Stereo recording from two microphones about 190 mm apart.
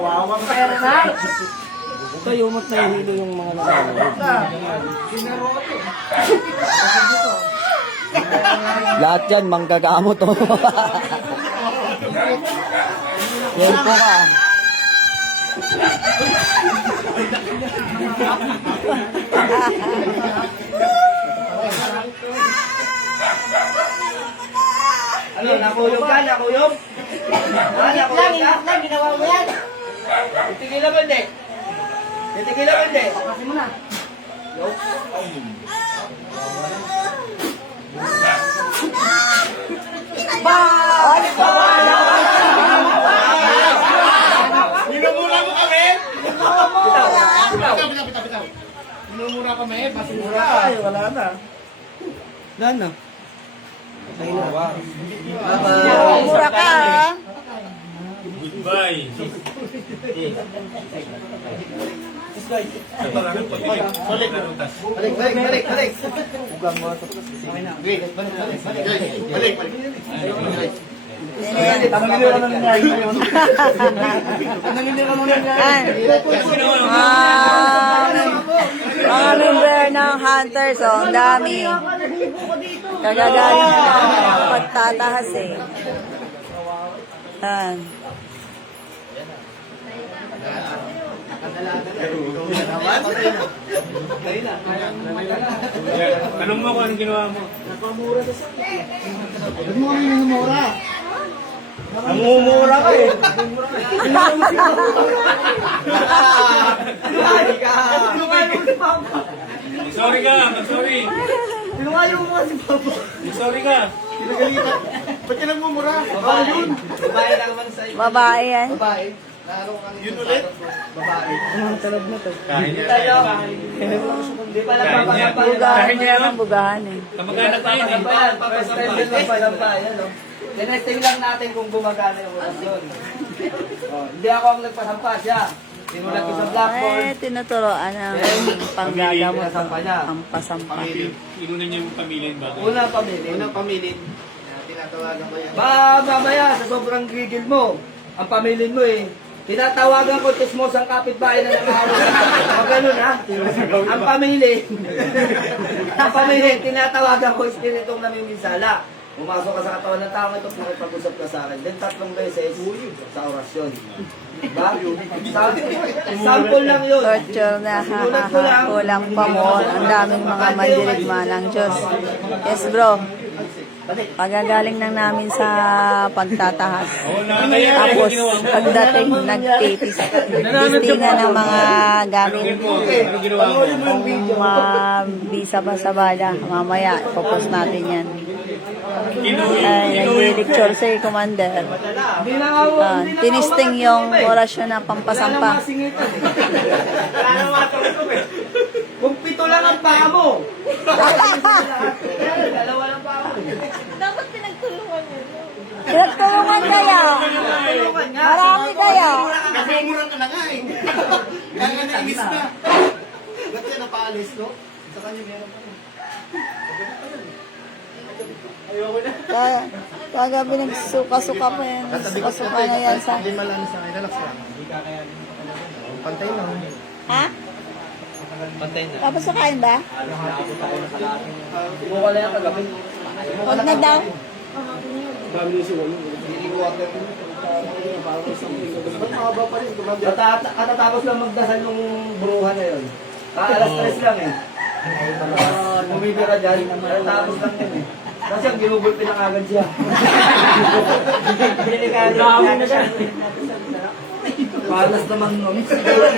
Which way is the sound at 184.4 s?
10° left (ahead or behind).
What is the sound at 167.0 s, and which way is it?
Speech, centre (ahead or behind).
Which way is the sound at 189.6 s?
10° left (ahead or behind).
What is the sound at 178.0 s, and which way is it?
A woman's voice, 10° left (ahead or behind).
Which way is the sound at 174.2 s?
10° left (ahead or behind).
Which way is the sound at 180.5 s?
10° right (ahead or behind).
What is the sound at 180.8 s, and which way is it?
A woman's voice, 10° left (ahead or behind).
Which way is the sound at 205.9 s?
10° left (ahead or behind).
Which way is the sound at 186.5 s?
10° left (ahead or behind).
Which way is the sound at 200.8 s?
15° left (ahead or behind).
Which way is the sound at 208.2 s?
10° left (ahead or behind).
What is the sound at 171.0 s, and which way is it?
Speech, centre (ahead or behind).